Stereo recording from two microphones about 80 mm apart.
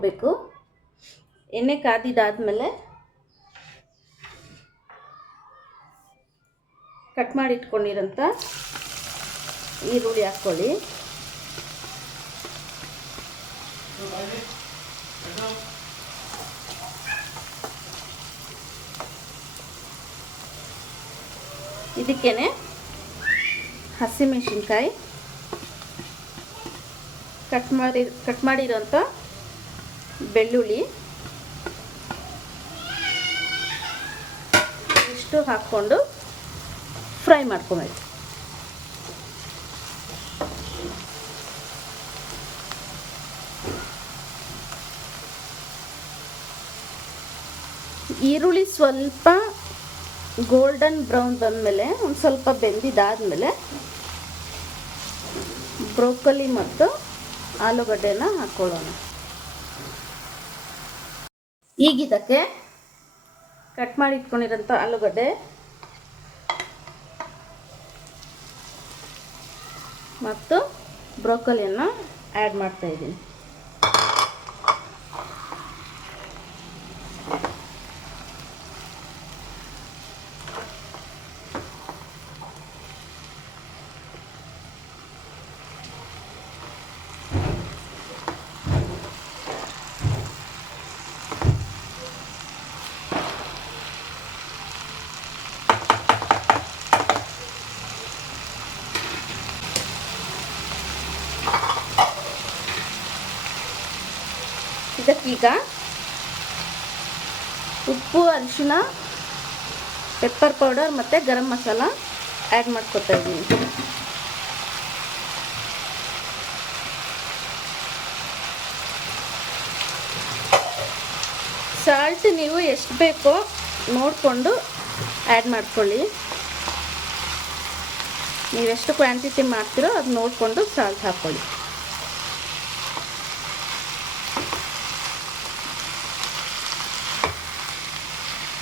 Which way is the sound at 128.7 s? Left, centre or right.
Centre.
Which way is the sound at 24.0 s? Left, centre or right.
Left.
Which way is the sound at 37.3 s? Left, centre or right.
Centre.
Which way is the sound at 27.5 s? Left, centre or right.
Centre.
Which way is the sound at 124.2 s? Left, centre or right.
Right.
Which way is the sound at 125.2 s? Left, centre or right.
Centre.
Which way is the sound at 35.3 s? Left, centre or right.
Right.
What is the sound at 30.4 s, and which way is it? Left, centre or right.
Speech, centre.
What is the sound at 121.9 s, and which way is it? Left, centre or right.
Frying, centre.